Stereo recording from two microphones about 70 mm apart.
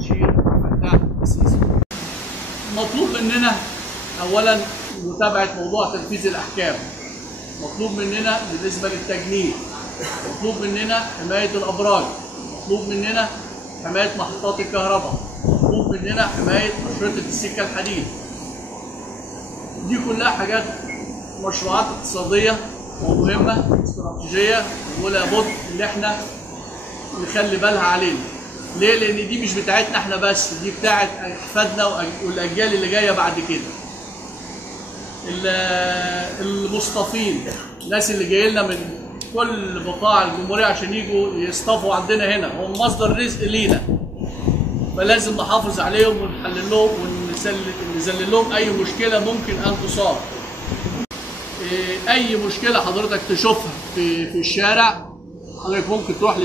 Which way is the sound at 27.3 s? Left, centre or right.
Centre.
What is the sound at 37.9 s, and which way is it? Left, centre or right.
A man's voice, centre.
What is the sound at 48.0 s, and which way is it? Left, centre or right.
A man's voice, centre.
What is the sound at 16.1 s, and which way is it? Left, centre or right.
Speech, centre.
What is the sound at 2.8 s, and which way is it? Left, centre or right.
Speech, centre.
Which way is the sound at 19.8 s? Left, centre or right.
Centre.